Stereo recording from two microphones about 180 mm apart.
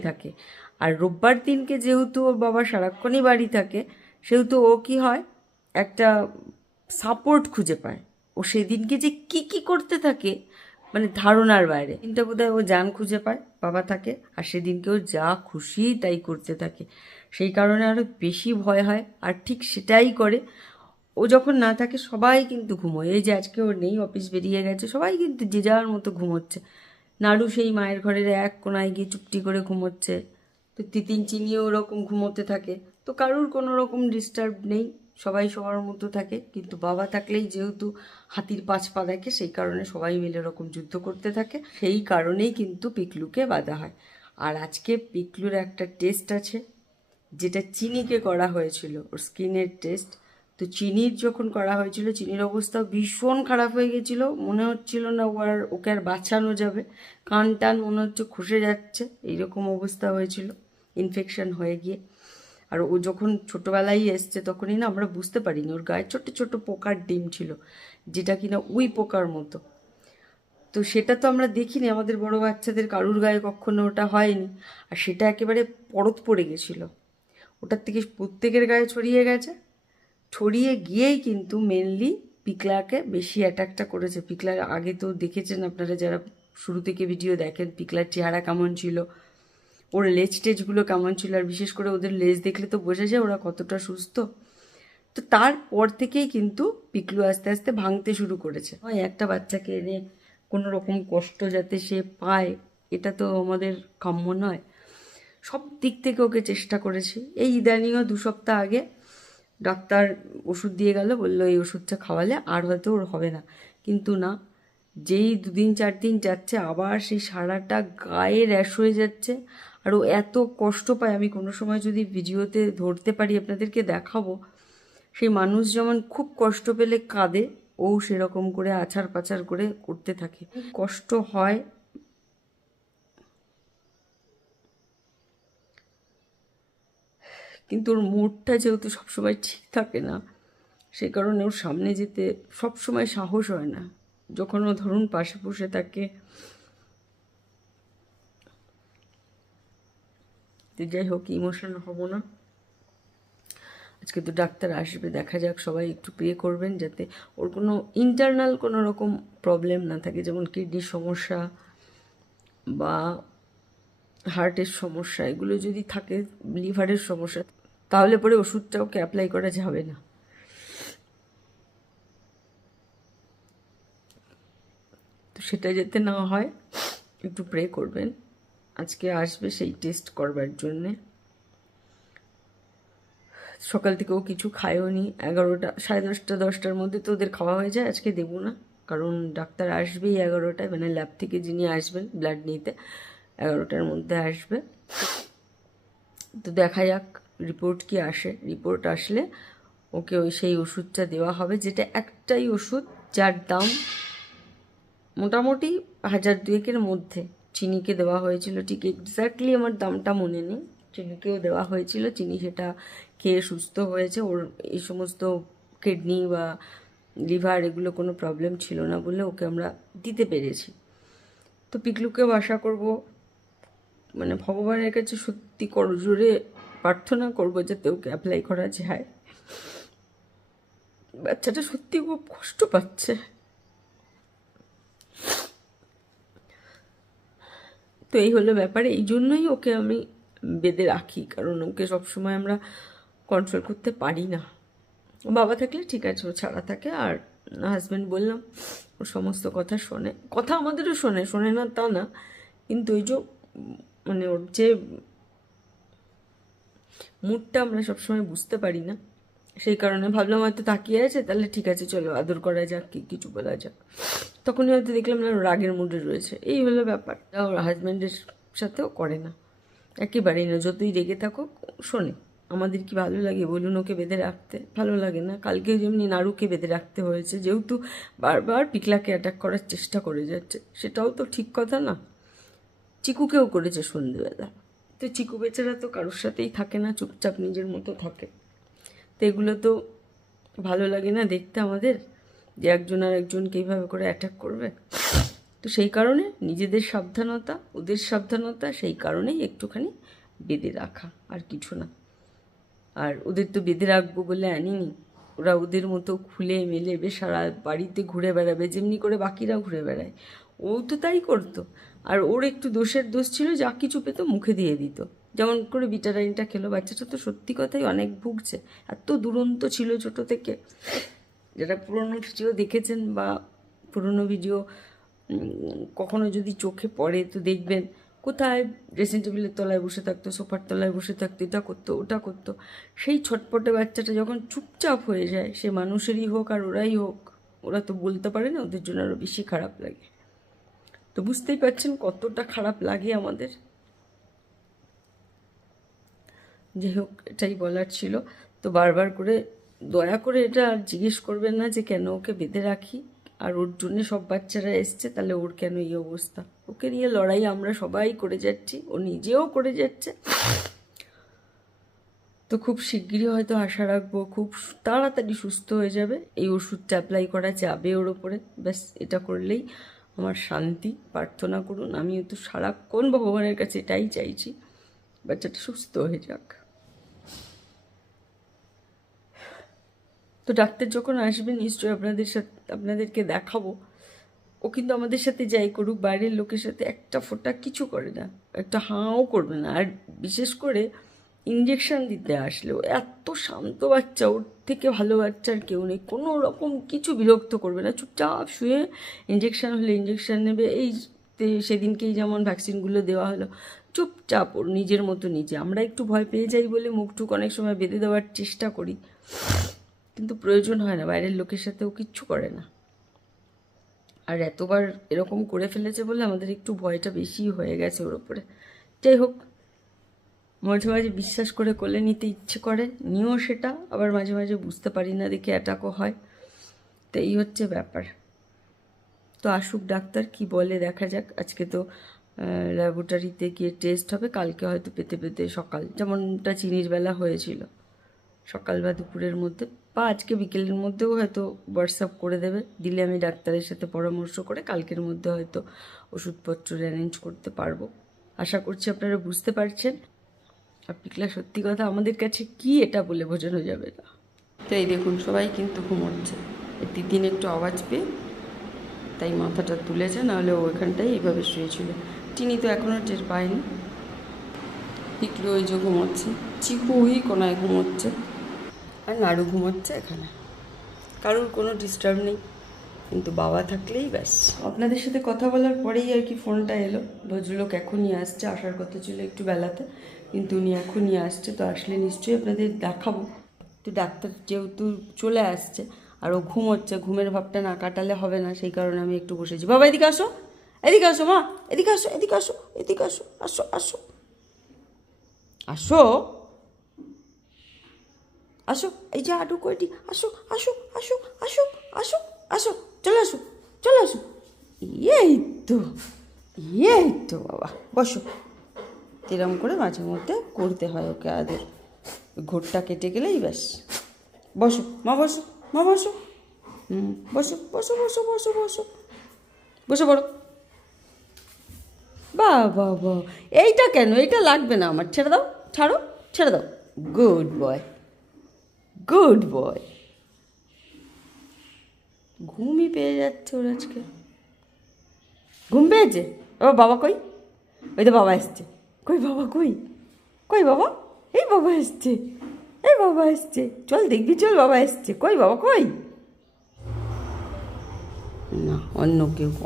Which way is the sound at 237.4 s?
5° right (ahead or behind).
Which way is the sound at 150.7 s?
10° right (ahead or behind).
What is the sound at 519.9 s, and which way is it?
A woman's voice, 5° left (ahead or behind).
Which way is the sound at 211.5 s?
10° right (ahead or behind).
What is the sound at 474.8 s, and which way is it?
Speech, 5° right (ahead or behind).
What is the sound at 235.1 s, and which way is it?
Sneeze, 10° right (ahead or behind).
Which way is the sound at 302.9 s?
Centre (ahead or behind).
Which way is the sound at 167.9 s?
5° right (ahead or behind).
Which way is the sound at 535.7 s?
Centre (ahead or behind).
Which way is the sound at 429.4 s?
10° right (ahead or behind).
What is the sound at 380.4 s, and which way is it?
Speech, 5° right (ahead or behind).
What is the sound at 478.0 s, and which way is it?
A woman's voice, 5° right (ahead or behind).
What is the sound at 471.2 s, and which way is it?
Speech, 10° left (ahead or behind).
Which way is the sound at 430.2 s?
10° right (ahead or behind).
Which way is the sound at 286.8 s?
5° right (ahead or behind).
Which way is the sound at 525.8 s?
5° right (ahead or behind).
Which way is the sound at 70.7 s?
5° right (ahead or behind).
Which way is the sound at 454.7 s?
Centre (ahead or behind).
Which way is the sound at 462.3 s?
Centre (ahead or behind).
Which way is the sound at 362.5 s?
Centre (ahead or behind).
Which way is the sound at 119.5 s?
5° right (ahead or behind).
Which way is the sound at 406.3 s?
10° right (ahead or behind).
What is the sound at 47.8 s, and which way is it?
Speech, 5° right (ahead or behind).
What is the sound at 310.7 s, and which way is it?
A woman's voice, centre (ahead or behind).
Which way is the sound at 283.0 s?
10° right (ahead or behind).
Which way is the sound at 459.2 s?
Centre (ahead or behind).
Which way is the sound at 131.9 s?
5° right (ahead or behind).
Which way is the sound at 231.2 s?
5° right (ahead or behind).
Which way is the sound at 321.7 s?
15° right (ahead or behind).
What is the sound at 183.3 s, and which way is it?
Speech, 10° right (ahead or behind).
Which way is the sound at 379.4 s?
Centre (ahead or behind).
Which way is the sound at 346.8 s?
10° right (ahead or behind).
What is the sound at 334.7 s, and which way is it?
Speech, 10° right (ahead or behind).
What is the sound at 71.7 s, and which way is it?
A woman's voice, centre (ahead or behind).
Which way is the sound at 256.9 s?
5° right (ahead or behind).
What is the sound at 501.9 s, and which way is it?
A woman's voice, centre (ahead or behind).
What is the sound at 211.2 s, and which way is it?
Speech, 20° right (ahead or behind).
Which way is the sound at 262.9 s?
10° right (ahead or behind).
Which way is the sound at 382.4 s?
10° right (ahead or behind).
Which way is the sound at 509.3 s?
Centre (ahead or behind).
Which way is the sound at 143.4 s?
10° right (ahead or behind).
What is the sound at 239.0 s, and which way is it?
Speech, 5° right (ahead or behind).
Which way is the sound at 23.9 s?
Centre (ahead or behind).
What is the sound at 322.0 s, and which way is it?
A man's voice, centre (ahead or behind).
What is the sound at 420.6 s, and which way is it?
Speech, 10° right (ahead or behind).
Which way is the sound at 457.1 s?
5° right (ahead or behind).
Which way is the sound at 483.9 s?
15° right (ahead or behind).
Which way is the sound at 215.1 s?
5° right (ahead or behind).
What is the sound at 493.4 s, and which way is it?
A woman's voice, centre (ahead or behind).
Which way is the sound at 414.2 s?
Centre (ahead or behind).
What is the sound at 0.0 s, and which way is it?
Speech, 5° right (ahead or behind).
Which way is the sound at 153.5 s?
5° right (ahead or behind).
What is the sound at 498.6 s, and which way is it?
A woman's voice, centre (ahead or behind).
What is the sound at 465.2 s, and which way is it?
Speech, 5° left (ahead or behind).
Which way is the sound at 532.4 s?
Centre (ahead or behind).